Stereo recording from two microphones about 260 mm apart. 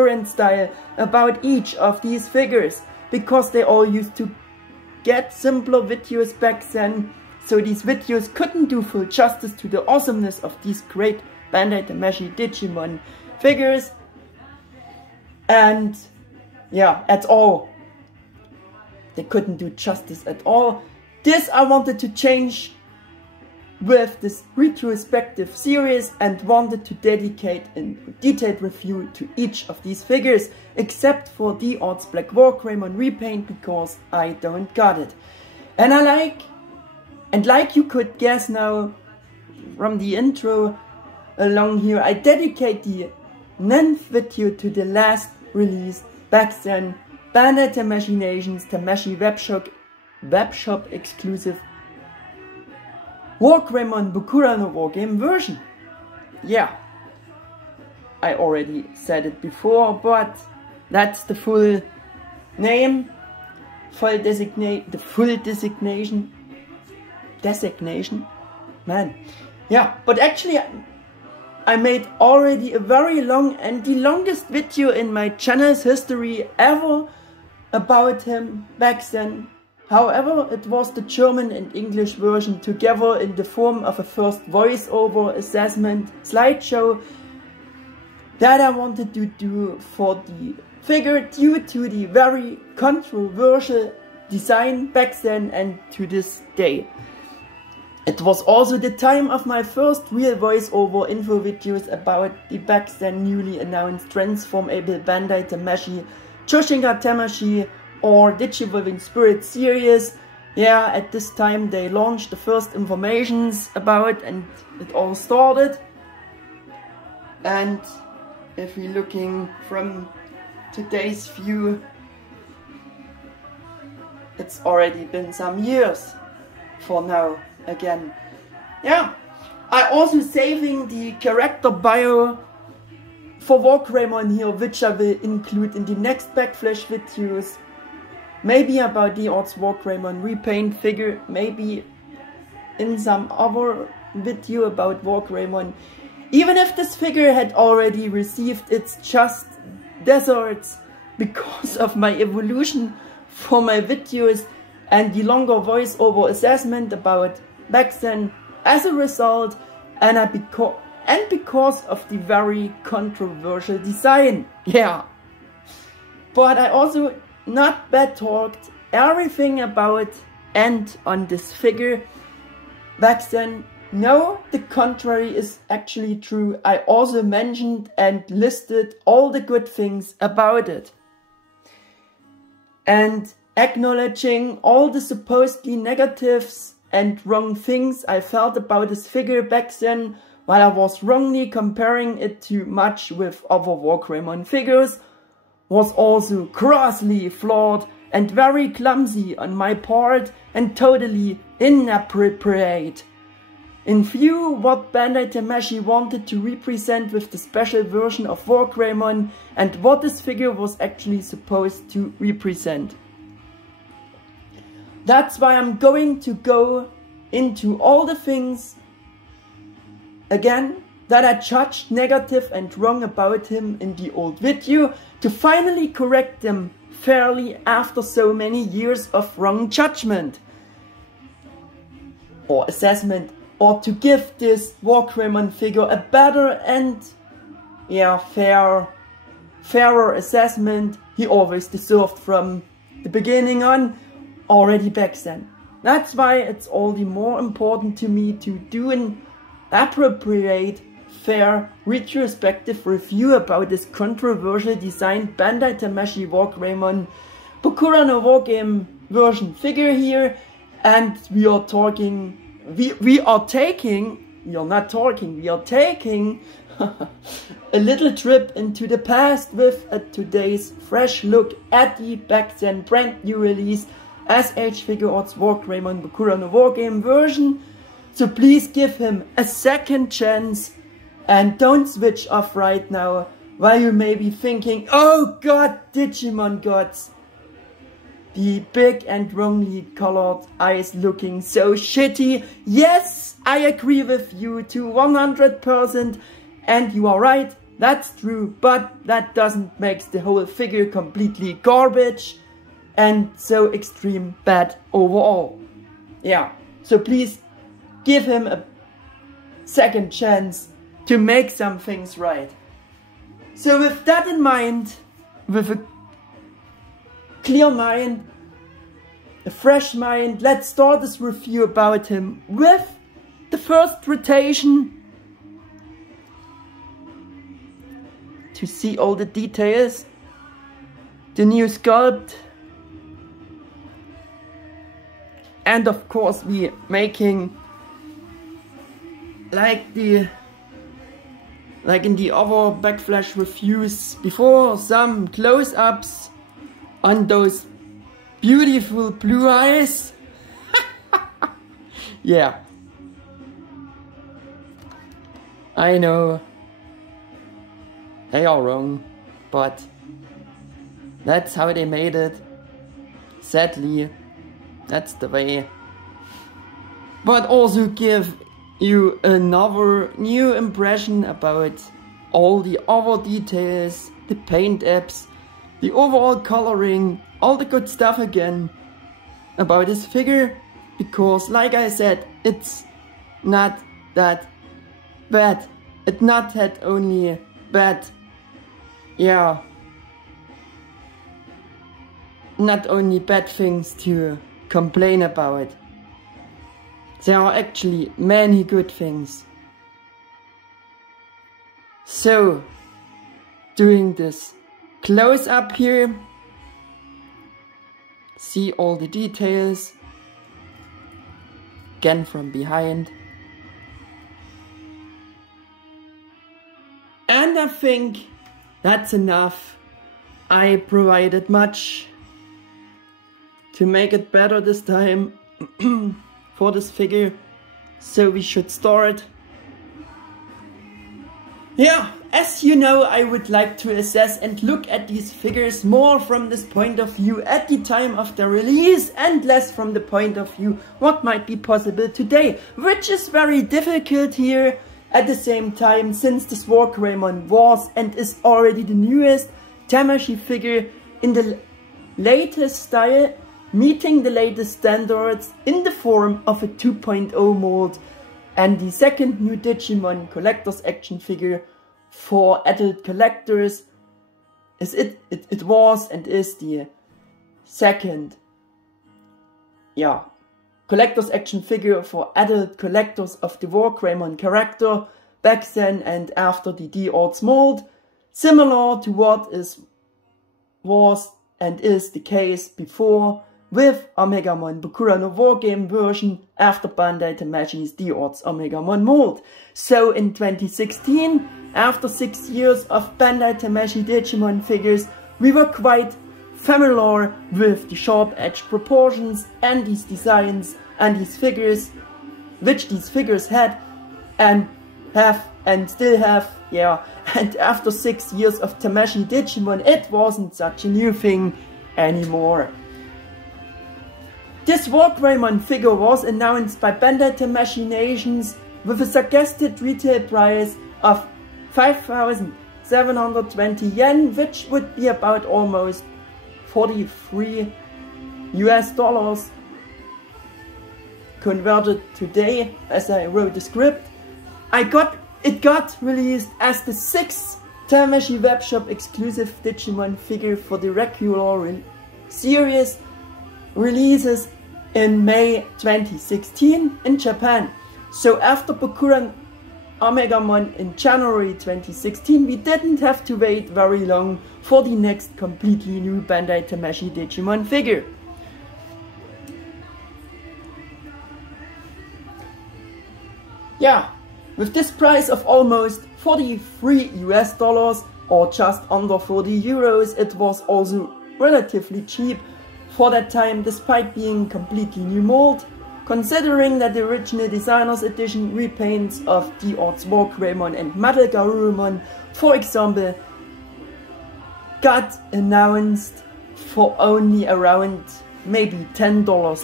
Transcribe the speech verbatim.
style about each of these figures, because they all used to get simpler videos back then, so these videos couldn't do full justice to the awesomeness of these great Bandai Tamashii Digimon figures. And yeah, at all. They couldn't do justice at all. This I wanted to change with this retrospective series and wanted to dedicate a detailed review to each of these figures, except for the Odds Black Wargreymon repaint, because I don't got it. And I like, and like you could guess now from the intro along here, I dedicate the ninth video to the last release back then, Bandai Tamashii Nations Tamashii Webshop, Webshop exclusive Wargreymon Bokura no Wargame version. Yeah, I already said it before, but that's the full name, full designate, the full designation, designation, man. Yeah, but actually I made already a very long and the longest video in my channel's history ever about him back then. However, it was the German and English version together in the form of a first voiceover assessment slideshow that I wanted to do for the figure due to the very controversial design back then and to this day. It was also the time of my first real voiceover info videos about the back then newly announced transformable Bandai Tamashii Choshinga Tamashii or Digivolving Spirit series. Yeah, at this time they launched the first informations about and it all started. And if we're looking from today's view, it's already been some years for now again. Yeah, I also saving the character bio for Wargreymon here, which I will include in the next Backflash videos. Maybe about the Odds Wargreymon repaint figure, maybe in some other video about Wargreymon. Even if this figure had already received its just desserts because of my evolution for my videos and the longer voiceover assessment about back then as a result, and I beca and because of the very controversial design. Yeah. but I also not bad talked everything about and on this figure back then. No, the contrary is actually true. I also mentioned and listed all the good things about it. And acknowledging all the supposedly negatives and wrong things I felt about this figure back then, while I was wrongly comparing it too much with other Wargreymon figures, was also grossly flawed and very clumsy on my part and totally inappropriate. In view what Bandai Tamashii wanted to represent with the special version of Wargreymon and what this figure was actually supposed to represent. That's why I'm going to go into all the things again that I judged negative and wrong about him in the old video, to finally correct them fairly after so many years of wrong judgment or assessment, or to give this Wargreymon figure a better and yeah fair fairer assessment he always deserved from the beginning on, already back then. That's why it's all the more important to me to do an appropriate, fair, retrospective review about this controversial designed Bandai Tamashii Wargreymon Bokura no Wargame version figure here. And we are talking We, we are taking, we are not talking, we are taking a little trip into the past with a today's fresh look at the back then brand new release S H Figuarts Wargreymon Bokura no Wargame version. So please give him a second chance and don't switch off right now while you may be thinking, oh god, Digimon gods. The big and wrongly colored eyes looking so shitty. Yes, I agree with you to one hundred percent. And you are right, that's true. But that doesn't make the whole figure completely garbage. and so extreme bad overall. Yeah, so please give him a second chance to make some things right. So with that in mind, with a clear mind, a fresh mind, let's start this review about him with the first rotation to see all the details, the new sculpt, and of course we making like the like in the other Backflash reviews before, some close-ups on those beautiful blue eyes. Yeah, I know they are wrong, but that's how they made it. Sadly, that's the way. But also give you another new impression about all the other details, the paint apps, the overall coloring, all the good stuff again about this figure, because like I said, it's not that bad. It not had only bad, yeah, not only bad things to complain about. There are actually many good things. So, doing this close up here, see all the details, again from behind. And I think that's enough. I provided much to make it better this time for this figure, so we should start. Yeah, as you know, I would like to assess and look at these figures more from this point of view at the time of the release and less from the point of view what might be possible today, which is very difficult here at the same time, since this Wargreymon was and is already the newest Tamashii figure in the latest style, meeting the latest standards in the form of a two point oh mold and the second new Digimon collector's action figure for adult collectors, as it, it, it was and is the second, yeah, collector's action figure for adult collectors of the Wargreymon character back then and after the D-Orts mold, similar to what is was and is the case before with Omegamon Bokura no Wargame version after Bandai Tamashii's D-Orts Omegamon mold. So in twenty sixteen, after six years of Bandai Tamashii Digimon figures, we were quite familiar with the sharp edge proportions and these designs and these figures, which these figures had and have and still have, yeah. And after six years of Tamashii Digimon, it wasn't such a new thing anymore. This Wargreymon figure was announced by Bandai Tamashii Nations with a suggested retail price of five thousand seven hundred twenty yen, which would be about almost forty-three U S dollars converted today as I wrote the script. I got it got released as the sixth Tamashii webshop exclusive Digimon figure for the regular re series releases in May twenty sixteen in Japan. So after Bokura Omegamon in January twenty sixteen, we didn't have to wait very long for the next completely new Bandai Tamashii Digimon figure. Yeah, with this price of almost forty-three U S dollars or just under forty euros, it was also relatively cheap for that time, despite being completely new mold, considering that the original Designer's Edition repaints of D-Orts Wargreymon and Metal Garurumon, for example, got announced for only around maybe ten dollars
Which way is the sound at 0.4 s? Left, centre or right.
Left.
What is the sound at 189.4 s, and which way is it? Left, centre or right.
Speech, left.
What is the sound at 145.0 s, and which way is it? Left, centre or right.
A woman's voice, left.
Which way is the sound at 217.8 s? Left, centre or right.
Centre.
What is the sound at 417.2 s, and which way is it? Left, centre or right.
Music, right.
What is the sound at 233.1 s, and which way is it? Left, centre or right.
Speech, centre.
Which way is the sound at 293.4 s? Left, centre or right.
Centre.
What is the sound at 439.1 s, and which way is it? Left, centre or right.
Speech, centre.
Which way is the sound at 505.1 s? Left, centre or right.
Centre.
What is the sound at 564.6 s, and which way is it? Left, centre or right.
Speech, centre.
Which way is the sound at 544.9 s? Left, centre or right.
Left.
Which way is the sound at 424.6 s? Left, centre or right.
Right.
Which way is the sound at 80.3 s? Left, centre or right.
Centre.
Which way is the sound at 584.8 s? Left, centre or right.
Centre.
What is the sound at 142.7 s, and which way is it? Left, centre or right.
A woman's voice, left.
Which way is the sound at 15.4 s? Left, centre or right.
Left.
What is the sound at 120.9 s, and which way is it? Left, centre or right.
Speech, centre.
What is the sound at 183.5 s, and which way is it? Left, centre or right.
Speech, left.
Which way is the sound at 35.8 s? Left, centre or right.
Left.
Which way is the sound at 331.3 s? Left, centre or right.
Centre.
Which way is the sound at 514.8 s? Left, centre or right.
Centre.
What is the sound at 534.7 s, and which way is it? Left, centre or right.
Speech, centre.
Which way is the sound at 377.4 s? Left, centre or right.
Centre.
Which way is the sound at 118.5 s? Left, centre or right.
Centre.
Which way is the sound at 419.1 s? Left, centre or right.
Right.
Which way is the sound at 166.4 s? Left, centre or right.
Left.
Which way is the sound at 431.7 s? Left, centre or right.
Right.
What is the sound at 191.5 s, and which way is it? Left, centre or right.
Speech, centre.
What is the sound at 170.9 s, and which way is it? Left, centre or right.
A woman's voice, centre.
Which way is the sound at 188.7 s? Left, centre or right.
Centre.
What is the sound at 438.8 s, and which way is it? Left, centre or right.
A woman's voice, centre.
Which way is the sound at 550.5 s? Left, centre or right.
Centre.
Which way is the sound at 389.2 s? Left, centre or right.
Centre.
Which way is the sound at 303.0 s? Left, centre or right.
Centre.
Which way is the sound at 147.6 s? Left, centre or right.
Centre.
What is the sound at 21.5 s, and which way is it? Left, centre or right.
Speech, centre.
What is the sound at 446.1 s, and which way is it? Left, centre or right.
Speech, centre.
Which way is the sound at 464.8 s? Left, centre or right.
Centre.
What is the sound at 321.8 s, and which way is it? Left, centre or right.
A woman's voice, centre.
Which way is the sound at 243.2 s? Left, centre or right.
Left.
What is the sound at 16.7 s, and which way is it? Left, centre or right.
Speech, left.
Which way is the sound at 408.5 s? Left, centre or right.
Centre.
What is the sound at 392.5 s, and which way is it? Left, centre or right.
Speech, centre.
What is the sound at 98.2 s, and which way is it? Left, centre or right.
A man's voice, centre.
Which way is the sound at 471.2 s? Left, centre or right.
Centre.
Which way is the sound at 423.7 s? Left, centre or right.
Right.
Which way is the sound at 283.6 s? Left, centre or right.
Centre.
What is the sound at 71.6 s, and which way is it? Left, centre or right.
Speech, left.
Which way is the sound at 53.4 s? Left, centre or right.
Centre.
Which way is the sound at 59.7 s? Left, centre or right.
Centre.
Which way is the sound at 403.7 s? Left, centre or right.
Centre.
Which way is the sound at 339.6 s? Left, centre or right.
Right.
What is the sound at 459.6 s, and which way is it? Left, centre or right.
Speech, left.